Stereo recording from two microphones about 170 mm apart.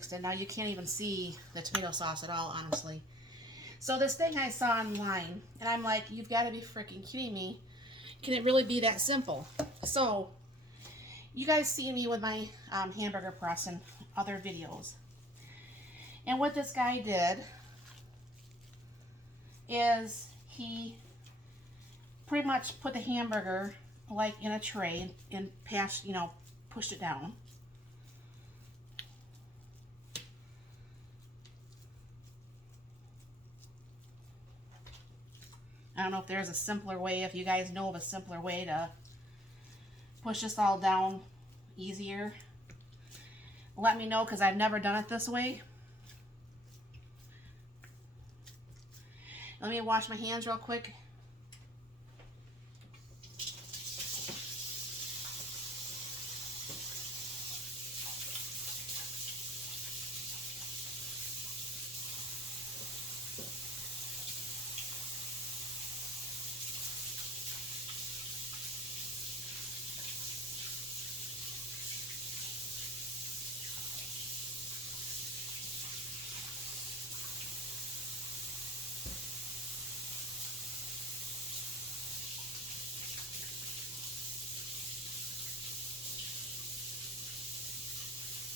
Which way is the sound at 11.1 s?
20° right (ahead or behind).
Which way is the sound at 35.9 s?
10° right (ahead or behind).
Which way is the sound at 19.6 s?
10° right (ahead or behind).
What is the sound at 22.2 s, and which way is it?
Speech, 10° right (ahead or behind).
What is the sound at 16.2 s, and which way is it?
Speech, 5° right (ahead or behind).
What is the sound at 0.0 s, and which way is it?
Speech, 15° right (ahead or behind).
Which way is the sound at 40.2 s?
Centre (ahead or behind).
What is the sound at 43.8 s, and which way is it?
Speech, 10° right (ahead or behind).